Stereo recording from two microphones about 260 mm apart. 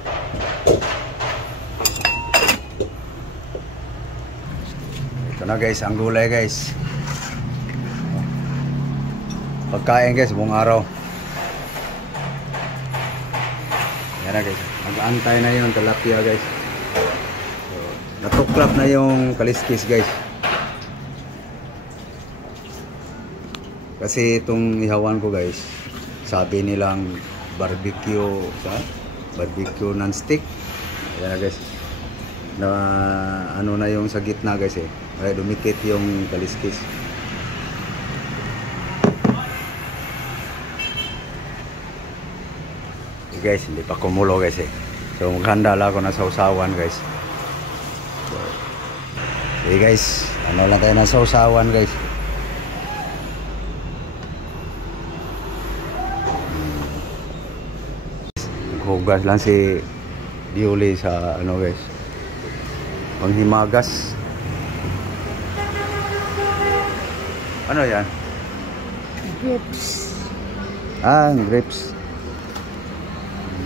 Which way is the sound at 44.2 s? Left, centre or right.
Centre.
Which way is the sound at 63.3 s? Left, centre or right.
Centre.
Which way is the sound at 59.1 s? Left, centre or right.
Centre.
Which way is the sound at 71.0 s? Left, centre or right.
Centre.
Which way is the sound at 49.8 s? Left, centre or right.
Left.